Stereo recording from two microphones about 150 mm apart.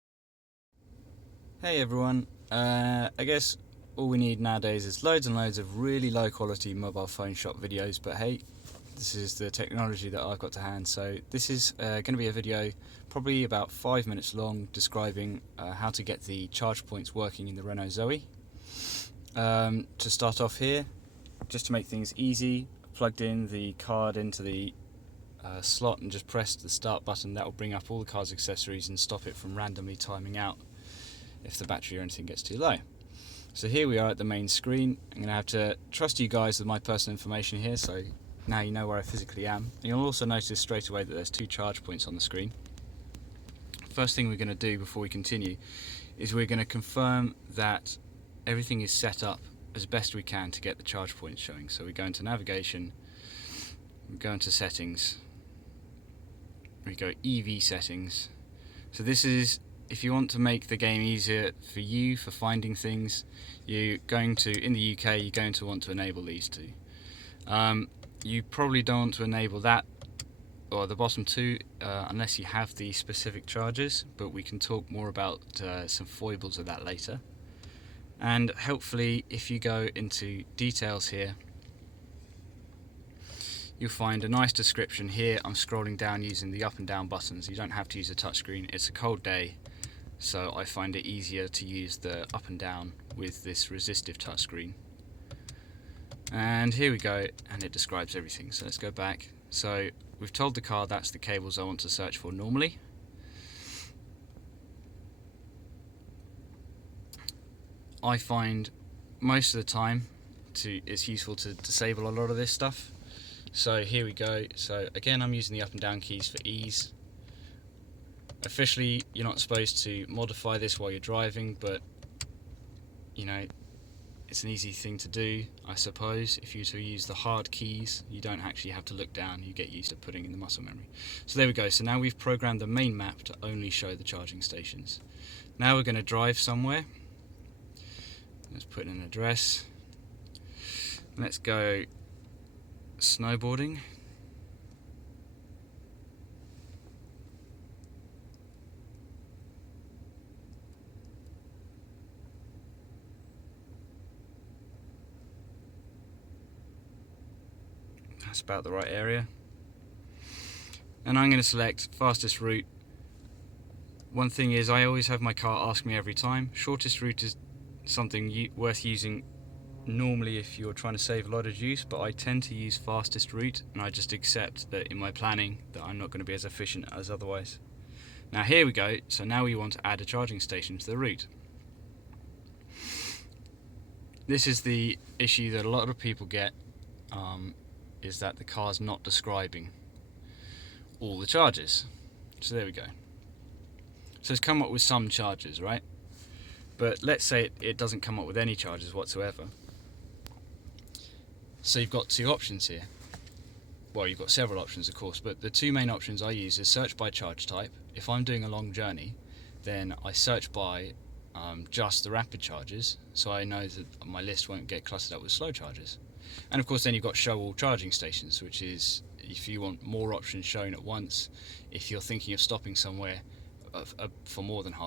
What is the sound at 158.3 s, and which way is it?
Speech, 15° right (ahead or behind).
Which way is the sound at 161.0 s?
15° right (ahead or behind).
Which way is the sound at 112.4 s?
15° right (ahead or behind).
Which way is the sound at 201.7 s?
30° right (ahead or behind).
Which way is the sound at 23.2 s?
15° right (ahead or behind).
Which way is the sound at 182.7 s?
15° right (ahead or behind).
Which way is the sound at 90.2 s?
10° right (ahead or behind).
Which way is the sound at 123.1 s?
30° right (ahead or behind).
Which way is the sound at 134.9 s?
20° right (ahead or behind).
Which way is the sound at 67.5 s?
10° right (ahead or behind).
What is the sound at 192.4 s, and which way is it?
Speech, 25° right (ahead or behind).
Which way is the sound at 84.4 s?
10° right (ahead or behind).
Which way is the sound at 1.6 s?
20° right (ahead or behind).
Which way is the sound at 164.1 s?
15° right (ahead or behind).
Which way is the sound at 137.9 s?
20° right (ahead or behind).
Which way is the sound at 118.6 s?
25° right (ahead or behind).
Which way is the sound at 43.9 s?
15° right (ahead or behind).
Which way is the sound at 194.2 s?
20° right (ahead or behind).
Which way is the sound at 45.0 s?
15° right (ahead or behind).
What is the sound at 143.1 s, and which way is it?
Speech, 10° right (ahead or behind).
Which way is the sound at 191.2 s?
10° right (ahead or behind).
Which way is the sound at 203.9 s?
35° right (ahead or behind).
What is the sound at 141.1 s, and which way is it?
Speech, 10° right (ahead or behind).